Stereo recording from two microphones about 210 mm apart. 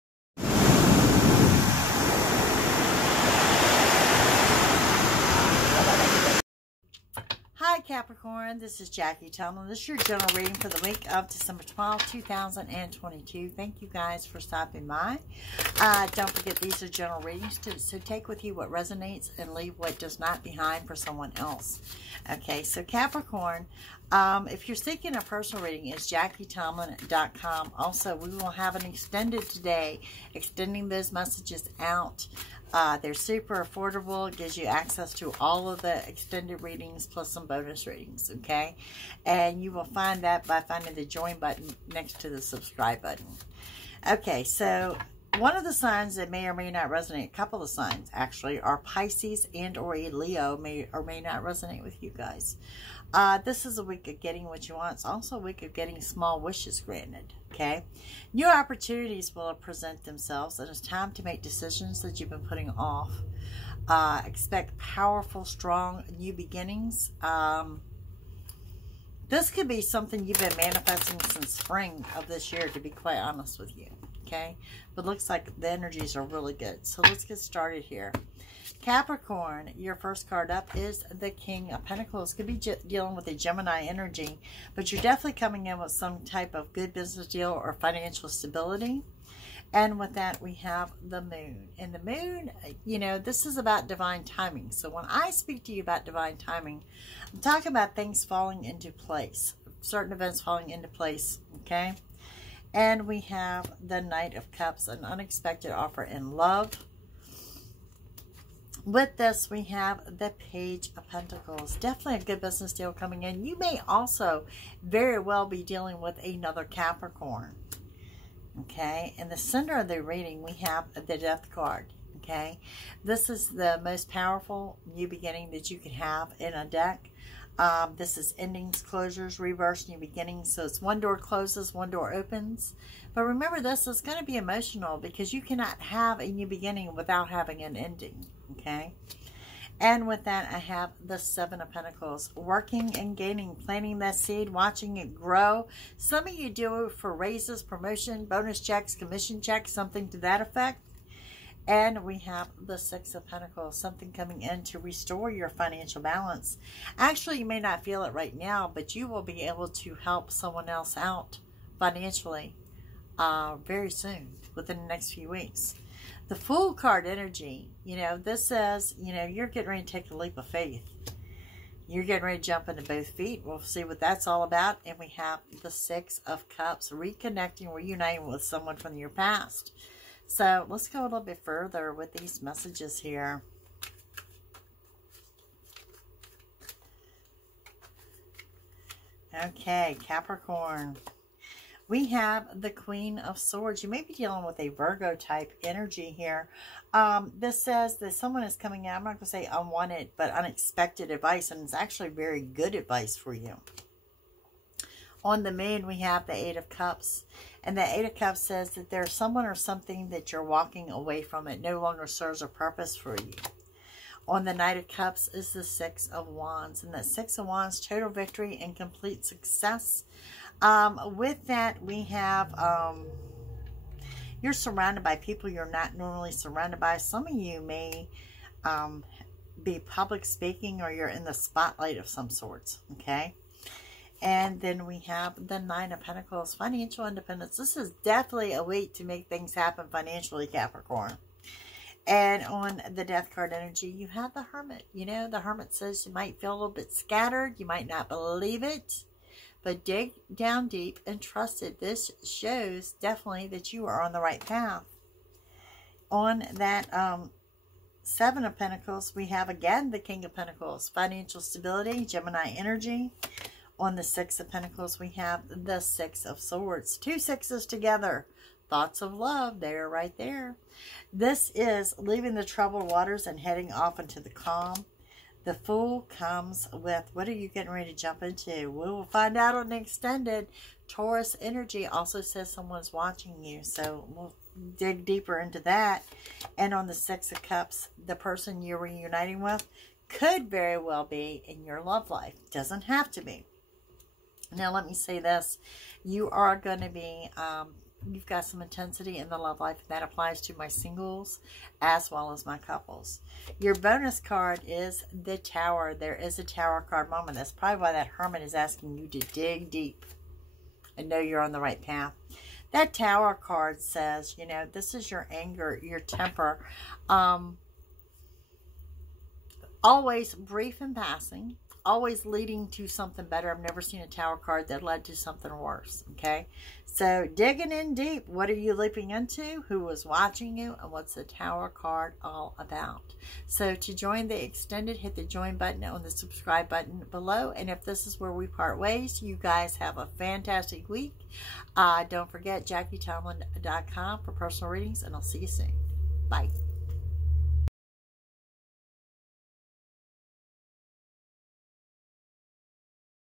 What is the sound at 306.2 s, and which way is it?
Speech, centre (ahead or behind).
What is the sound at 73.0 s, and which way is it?
Speech, 5° left (ahead or behind).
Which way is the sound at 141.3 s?
Centre (ahead or behind).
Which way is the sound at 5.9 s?
5° right (ahead or behind).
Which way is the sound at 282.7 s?
5° left (ahead or behind).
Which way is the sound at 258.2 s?
5° left (ahead or behind).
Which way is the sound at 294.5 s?
Centre (ahead or behind).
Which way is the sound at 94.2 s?
Centre (ahead or behind).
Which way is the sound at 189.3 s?
Centre (ahead or behind).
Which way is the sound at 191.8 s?
Centre (ahead or behind).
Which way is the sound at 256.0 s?
Centre (ahead or behind).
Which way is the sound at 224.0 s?
Centre (ahead or behind).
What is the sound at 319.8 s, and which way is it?
A woman's voice, 5° left (ahead or behind).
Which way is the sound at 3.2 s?
Centre (ahead or behind).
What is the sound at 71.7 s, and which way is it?
A woman's voice, centre (ahead or behind).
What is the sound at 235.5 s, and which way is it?
Speech, 5° left (ahead or behind).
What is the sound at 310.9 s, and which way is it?
Speech, centre (ahead or behind).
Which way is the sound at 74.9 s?
Centre (ahead or behind).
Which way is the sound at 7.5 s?
5° left (ahead or behind).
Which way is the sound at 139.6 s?
5° left (ahead or behind).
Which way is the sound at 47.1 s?
5° left (ahead or behind).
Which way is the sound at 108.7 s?
5° left (ahead or behind).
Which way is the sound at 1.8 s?
10° right (ahead or behind).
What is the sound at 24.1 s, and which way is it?
Speech, centre (ahead or behind).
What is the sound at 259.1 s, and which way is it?
Speech, centre (ahead or behind).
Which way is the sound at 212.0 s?
Centre (ahead or behind).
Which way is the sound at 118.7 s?
Centre (ahead or behind).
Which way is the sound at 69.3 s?
Centre (ahead or behind).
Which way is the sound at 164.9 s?
5° left (ahead or behind).